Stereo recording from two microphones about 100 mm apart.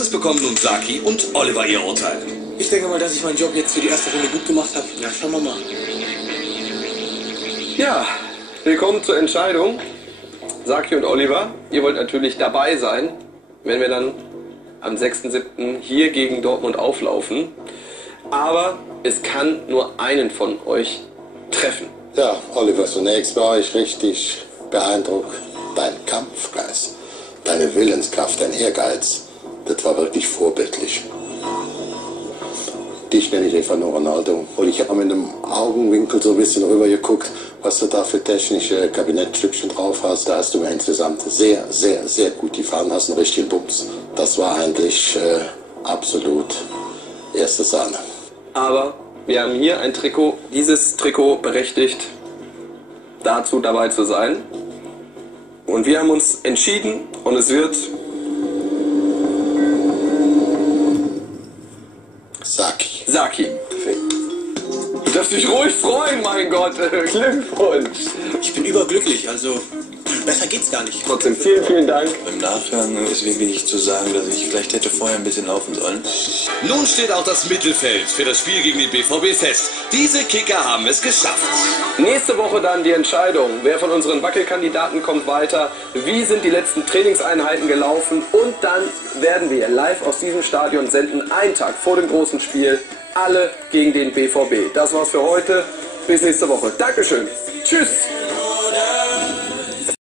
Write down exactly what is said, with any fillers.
bekommen nun Saki und Oliver ihr Urteil. Ich denke mal, dass ich meinen Job jetzt für die erste Runde gut gemacht habe. Na, schauen wir mal. Ja, willkommen zur Entscheidung. Saki und Oliver, ihr wollt natürlich dabei sein, wenn wir dann am sechsten siebten hier gegen Dortmund auflaufen. Aber es kann nur einen von euch treffen. Ja, Oliver, zunächst war ich richtig beeindruckt. Dein Kampfgeist, deine Willenskraft, dein Ehrgeiz, das war wirklich vorbildlich. Dich nenne ich einfach nur Ronaldo. Und ich habe mal mit einem Augenwinkel so ein bisschen rüber geguckt, was du da für technische Kabinettstückchen drauf hast. Da hast du mir insgesamt sehr, sehr, sehr gut gefahren, hast einen richtigen Bums. Das war eigentlich äh, absolut erste Sahne. Aber wir haben hier ein Trikot. Dieses Trikot berechtigt dazu dabei zu sein. Und wir haben uns entschieden und es wird Saki. Saki. Perfekt. Du darfst dich ruhig freuen, mein Gott. Glückwunsch. Ich bin überglücklich, also besser geht's gar nicht. Trotzdem vielen, vielen Dank. Im Nachgang ist wirklich zu sagen, dass ich vielleicht hätte vorher ein bisschen laufen sollen. Nun steht auch das Mittelfeld für das Spiel gegen den B V B fest. Diese Kicker haben es geschafft. Nächste Woche dann die Entscheidung. Wer von unseren Wackelkandidaten kommt weiter? Wie sind die letzten Trainingseinheiten gelaufen? Und dann werden wir live aus diesem Stadion senden, einen Tag vor dem großen Spiel. Alle gegen den B V B. Das war's für heute. Bis nächste Woche. Dankeschön. Tschüss.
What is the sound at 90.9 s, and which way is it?
Speech, 40° left (ahead or behind).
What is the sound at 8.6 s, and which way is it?
A man's voice, 10° right (ahead or behind).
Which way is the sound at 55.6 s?
10° right (ahead or behind).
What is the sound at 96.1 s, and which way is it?
Speech, 35° left (ahead or behind).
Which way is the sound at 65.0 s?
10° right (ahead or behind).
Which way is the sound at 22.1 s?
10° right (ahead or behind).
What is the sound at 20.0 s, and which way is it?
A man's voice, 10° right (ahead or behind).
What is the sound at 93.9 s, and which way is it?
Speech, 35° left (ahead or behind).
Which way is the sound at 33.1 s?
15° right (ahead or behind).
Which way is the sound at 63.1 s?
10° right (ahead or behind).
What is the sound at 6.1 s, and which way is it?
Music, 10° right (ahead or behind).